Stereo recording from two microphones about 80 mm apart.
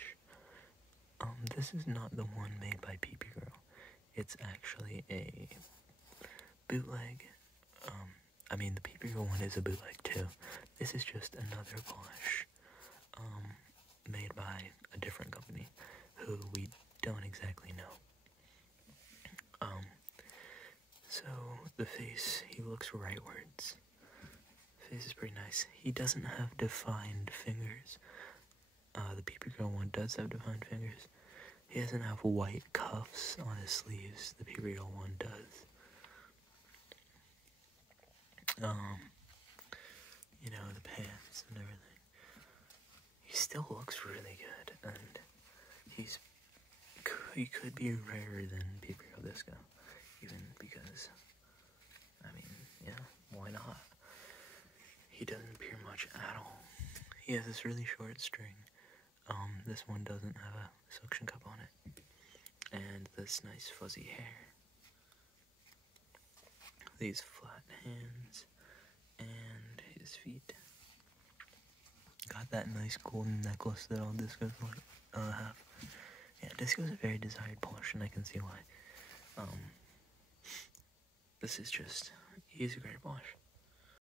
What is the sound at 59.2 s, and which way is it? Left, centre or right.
Speech, centre.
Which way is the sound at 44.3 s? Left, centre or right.
Left.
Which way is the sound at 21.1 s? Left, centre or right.
Centre.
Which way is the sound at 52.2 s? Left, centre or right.
Left.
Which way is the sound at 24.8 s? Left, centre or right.
Centre.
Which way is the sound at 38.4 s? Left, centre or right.
Centre.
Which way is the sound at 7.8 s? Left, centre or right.
Centre.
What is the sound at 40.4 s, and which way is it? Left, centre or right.
Speech, centre.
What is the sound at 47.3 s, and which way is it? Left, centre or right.
Speech, centre.